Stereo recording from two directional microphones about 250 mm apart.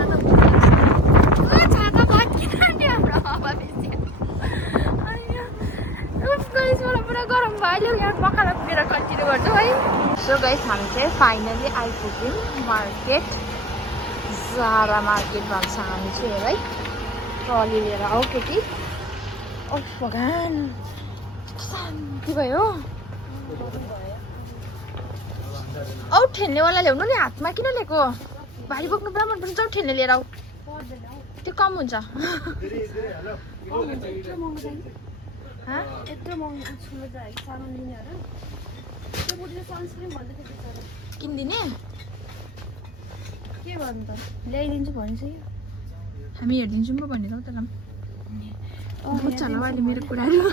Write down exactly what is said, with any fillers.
जागा भत्किन आँट्यो हाम्रो हावा बेसी गाइस मलाई पुरा गरम भयो यहाँ पखाला पुगेर कन्टिन्यू गर्छु है सो गाइस हामी चाहिँ फाइनली आइपुग्यौँ मार्केट जारा मार्केट भन्छ हामी चाहिँ है ट्रली लिएर आऊ केटी ओ भगवान शान्ति भयो औ ठेल्नेवाला ल्याउनु नि हातमा किन लिएको भारी बोक्नु पुरा मनपर्छ जाऊ ठेल्ने लिएर आऊ त्यो कम हुन्छ किनिदिने के भन्नु त ल्याइदिन्छु भन्छ हामी हेरिदिन्छौँ पो भन्ने त त्यसलाई बुझ्छ होला अहिले मेरो कुराहरू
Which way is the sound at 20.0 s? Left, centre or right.
Left.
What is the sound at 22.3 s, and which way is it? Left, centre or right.
Speech, centre.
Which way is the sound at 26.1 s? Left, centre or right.
Centre.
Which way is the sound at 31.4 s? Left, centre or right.
Centre.